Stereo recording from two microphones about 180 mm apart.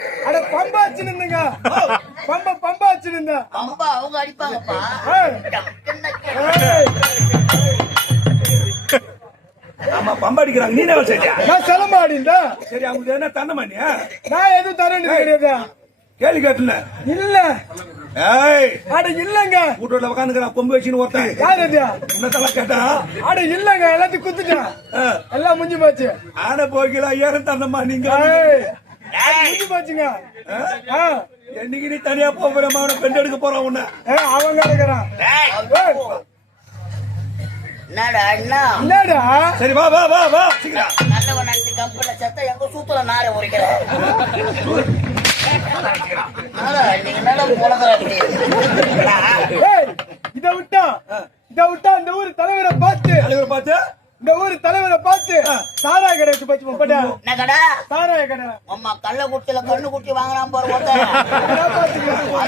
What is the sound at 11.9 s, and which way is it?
Speech, 20° left (ahead or behind).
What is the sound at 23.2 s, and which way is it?
A man's voice, 15° left (ahead or behind).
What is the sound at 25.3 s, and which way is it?
A man's voice, 15° left (ahead or behind).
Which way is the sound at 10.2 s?
15° right (ahead or behind).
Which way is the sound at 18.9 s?
15° left (ahead or behind).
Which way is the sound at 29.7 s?
20° left (ahead or behind).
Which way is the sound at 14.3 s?
20° left (ahead or behind).